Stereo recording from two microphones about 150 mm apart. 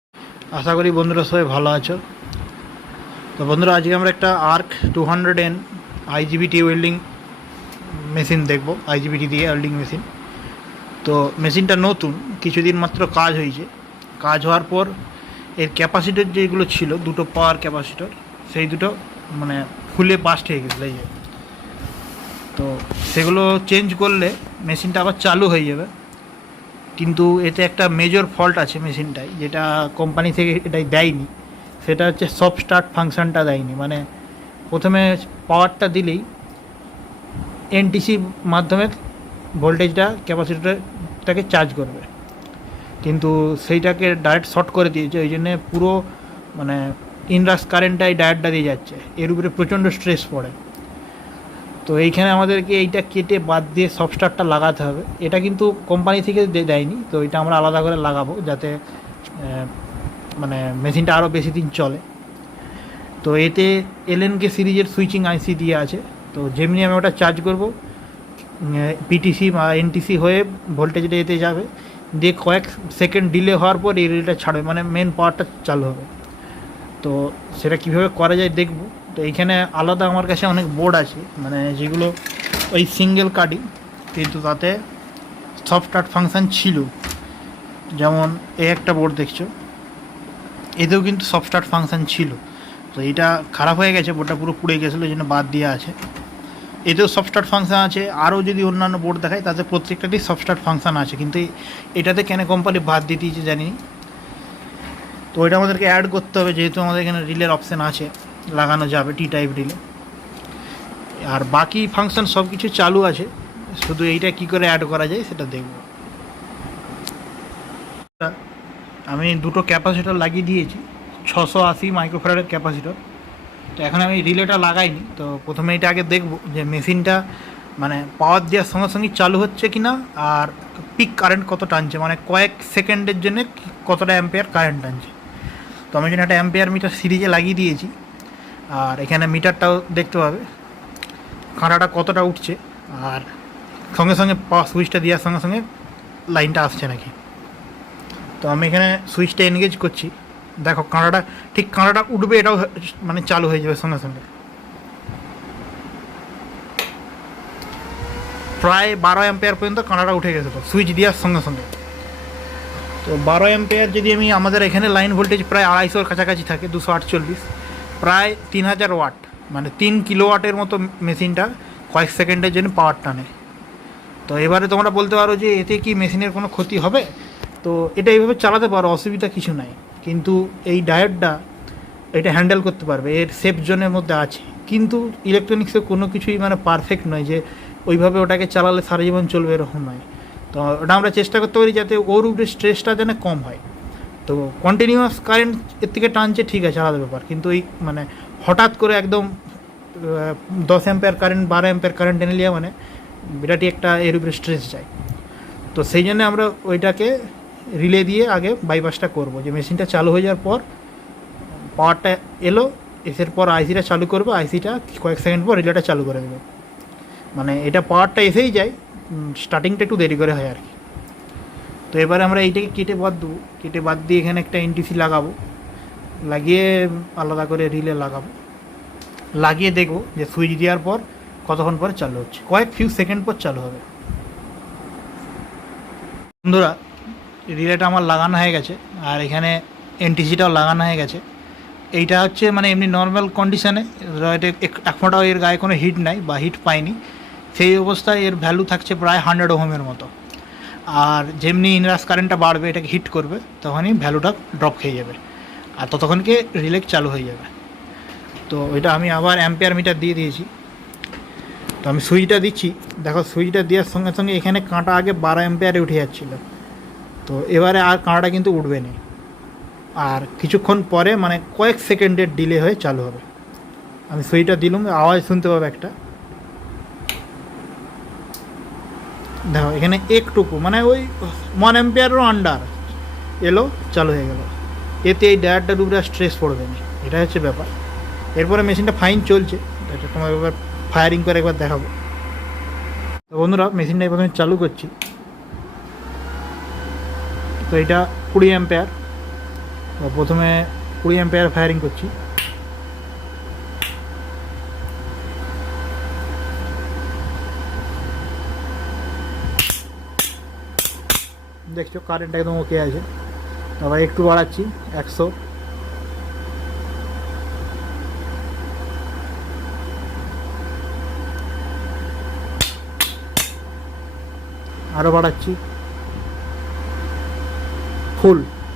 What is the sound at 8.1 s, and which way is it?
A man's voice, 25° right (ahead or behind).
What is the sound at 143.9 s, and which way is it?
A man's voice, 5° right (ahead or behind).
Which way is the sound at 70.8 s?
Centre (ahead or behind).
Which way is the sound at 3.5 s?
35° right (ahead or behind).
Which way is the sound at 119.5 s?
10° left (ahead or behind).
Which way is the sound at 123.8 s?
30° left (ahead or behind).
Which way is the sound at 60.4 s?
5° right (ahead or behind).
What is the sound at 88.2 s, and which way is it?
Speech, 15° right (ahead or behind).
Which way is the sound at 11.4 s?
20° right (ahead or behind).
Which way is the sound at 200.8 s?
15° right (ahead or behind).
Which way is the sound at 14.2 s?
30° right (ahead or behind).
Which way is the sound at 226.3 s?
5° left (ahead or behind).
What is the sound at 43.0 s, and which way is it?
Speech, centre (ahead or behind).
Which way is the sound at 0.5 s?
25° right (ahead or behind).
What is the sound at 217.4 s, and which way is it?
Speech, 5° left (ahead or behind).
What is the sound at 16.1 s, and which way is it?
Speech, 5° right (ahead or behind).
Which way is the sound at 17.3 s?
10° left (ahead or behind).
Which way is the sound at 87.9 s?
35° right (ahead or behind).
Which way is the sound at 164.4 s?
20° right (ahead or behind).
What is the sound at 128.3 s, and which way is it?
Speech, 5° right (ahead or behind).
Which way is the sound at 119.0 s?
5° right (ahead or behind).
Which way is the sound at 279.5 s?
Centre (ahead or behind).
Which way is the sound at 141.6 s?
5° right (ahead or behind).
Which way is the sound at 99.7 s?
Centre (ahead or behind).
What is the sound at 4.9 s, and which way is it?
A man's voice, 20° right (ahead or behind).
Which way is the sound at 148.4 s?
30° right (ahead or behind).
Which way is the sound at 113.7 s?
Centre (ahead or behind).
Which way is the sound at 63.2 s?
Centre (ahead or behind).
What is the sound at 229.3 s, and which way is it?
Speech, centre (ahead or behind).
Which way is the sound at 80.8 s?
25° right (ahead or behind).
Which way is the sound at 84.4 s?
15° right (ahead or behind).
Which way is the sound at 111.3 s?
Centre (ahead or behind).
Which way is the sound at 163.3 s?
45° right (ahead or behind).